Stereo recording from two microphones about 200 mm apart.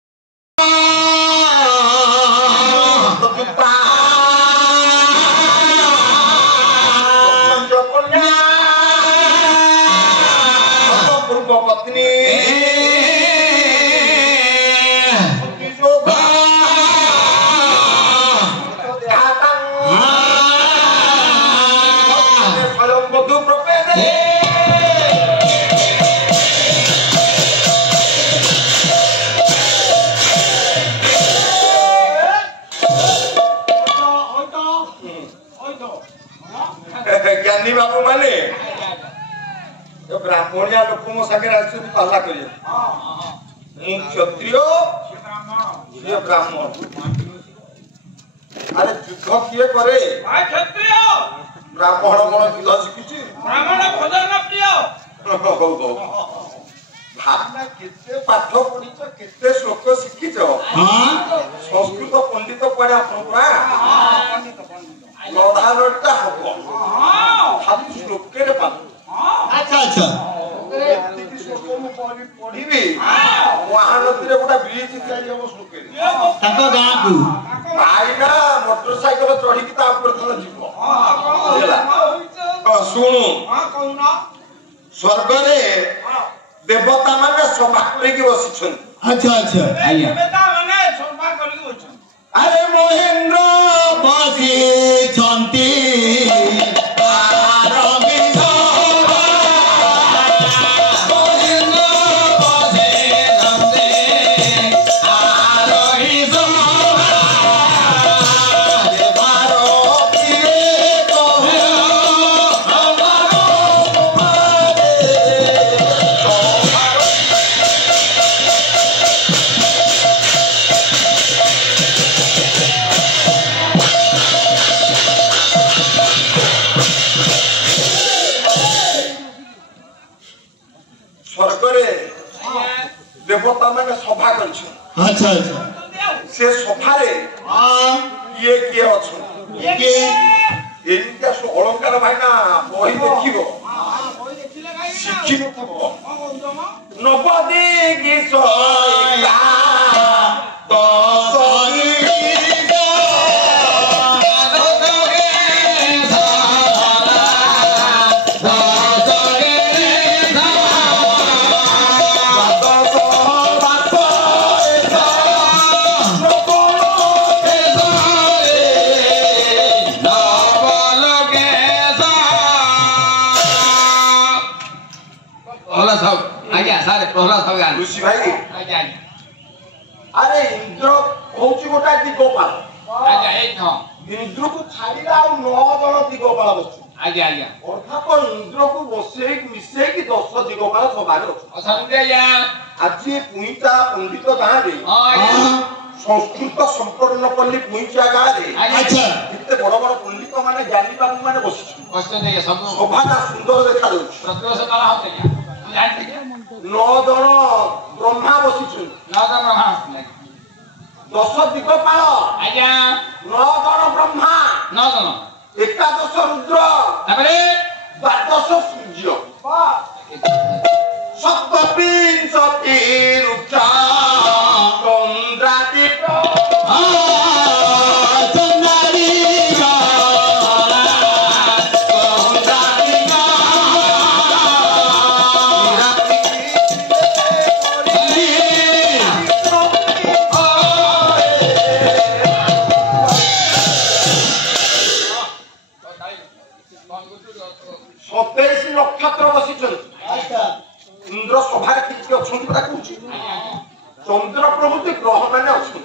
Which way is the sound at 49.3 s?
30° left (ahead or behind).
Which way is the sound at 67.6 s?
30° left (ahead or behind).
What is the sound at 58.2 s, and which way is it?
A man's voice, 30° left (ahead or behind).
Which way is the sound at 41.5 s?
55° right (ahead or behind).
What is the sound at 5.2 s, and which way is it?
Music, 30° left (ahead or behind).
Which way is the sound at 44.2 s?
30° left (ahead or behind).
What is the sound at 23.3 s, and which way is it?
Music, 30° left (ahead or behind).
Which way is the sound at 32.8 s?
30° left (ahead or behind).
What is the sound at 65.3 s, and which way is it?
A man's voice, 30° left (ahead or behind).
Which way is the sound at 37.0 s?
30° left (ahead or behind).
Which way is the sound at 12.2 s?
25° left (ahead or behind).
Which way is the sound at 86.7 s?
30° left (ahead or behind).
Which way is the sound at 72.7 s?
30° left (ahead or behind).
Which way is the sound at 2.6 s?
30° left (ahead or behind).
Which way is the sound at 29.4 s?
30° left (ahead or behind).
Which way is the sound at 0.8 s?
55° right (ahead or behind).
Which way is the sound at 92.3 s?
30° left (ahead or behind).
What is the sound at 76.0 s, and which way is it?
A man's voice, 30° left (ahead or behind).